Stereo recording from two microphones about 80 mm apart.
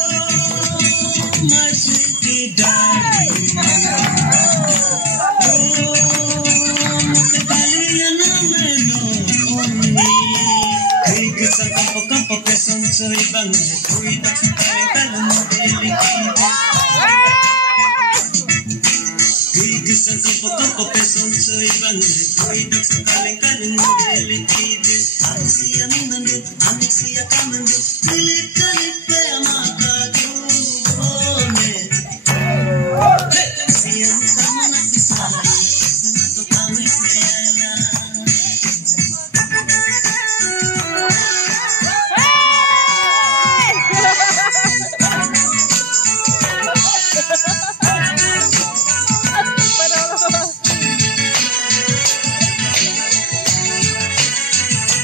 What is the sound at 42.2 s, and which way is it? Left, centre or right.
Screaming, left.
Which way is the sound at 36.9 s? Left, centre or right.
Left.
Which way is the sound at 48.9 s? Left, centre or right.
Centre.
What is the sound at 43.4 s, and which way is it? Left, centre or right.
Music, left.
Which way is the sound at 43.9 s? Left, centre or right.
Left.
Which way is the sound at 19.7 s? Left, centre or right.
Left.